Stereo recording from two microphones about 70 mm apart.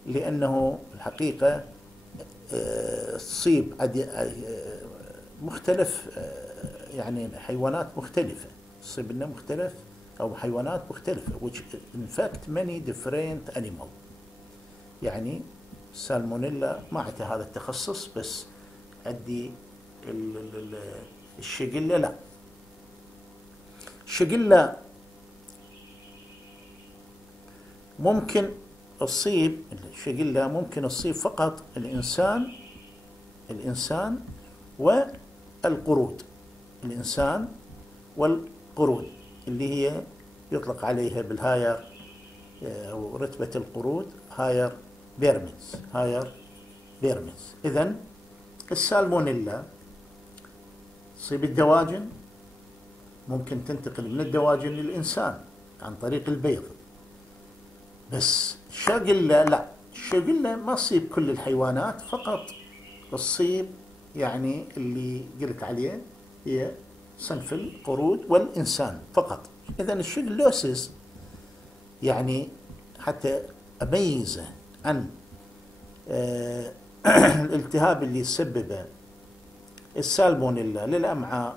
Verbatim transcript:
لأنه الحقيقة تصيب مختلف يعني حيوانات مختلفة، تصيب لنا مختلف أو حيوانات مختلفة which infect many different animal. يعني سالمونيلا ما عندي هذا التخصص، بس عندي الشيجيلا لا. الشيجيلا ممكن تصيب الشيجيلا ممكن تصيب فقط الإنسان الإنسان والقرود الإنسان والقرود اللي هي يطلق عليها بالهاير أو رتبة القرود هاير بيرميدز هاير بيرميدز. إذن السالمونيلا تصيب الدواجن، ممكن تنتقل من الدواجن للإنسان عن طريق البيض، بس الشيجيلا لا، الشيجيلا ما تصيب كل الحيوانات، فقط تصيب يعني اللي قلت عليه هي صنف القرود والإنسان فقط. إذن الشيجلوسيس يعني حتى أميزه عن الالتهاب اللي يسببه السالمونيلا للأمعاء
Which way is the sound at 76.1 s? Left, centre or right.
Centre.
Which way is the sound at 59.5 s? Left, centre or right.
Centre.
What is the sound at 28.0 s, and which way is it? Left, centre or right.
Speech, centre.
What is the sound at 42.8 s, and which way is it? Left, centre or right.
Speech, centre.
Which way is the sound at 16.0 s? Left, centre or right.
Centre.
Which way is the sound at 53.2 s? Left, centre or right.
Centre.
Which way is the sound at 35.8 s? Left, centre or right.
Centre.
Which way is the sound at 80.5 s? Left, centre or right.
Left.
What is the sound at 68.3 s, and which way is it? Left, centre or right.
Speech, centre.